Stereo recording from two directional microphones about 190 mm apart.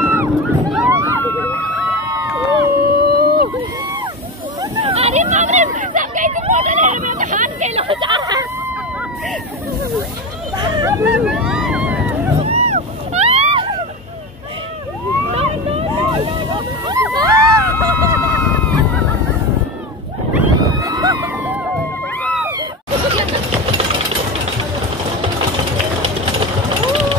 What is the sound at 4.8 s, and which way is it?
Vehicle, 30° right (ahead or behind).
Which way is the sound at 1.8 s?
10° right (ahead or behind).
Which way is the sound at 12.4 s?
35° right (ahead or behind).